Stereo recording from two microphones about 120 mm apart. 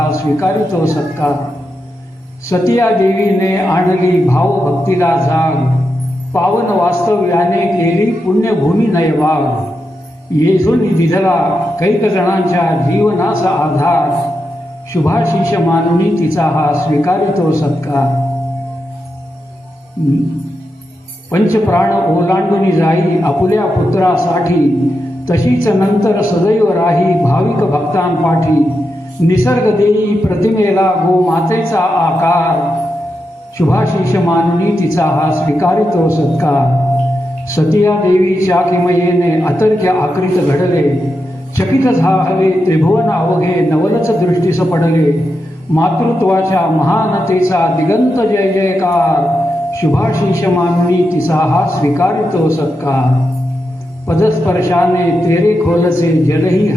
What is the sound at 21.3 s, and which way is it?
A man's voice, 25° left (ahead or behind).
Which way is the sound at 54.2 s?
25° left (ahead or behind).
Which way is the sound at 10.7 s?
20° left (ahead or behind).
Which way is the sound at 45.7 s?
25° left (ahead or behind).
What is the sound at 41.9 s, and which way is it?
A man's voice, 25° left (ahead or behind).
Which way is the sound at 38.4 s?
20° left (ahead or behind).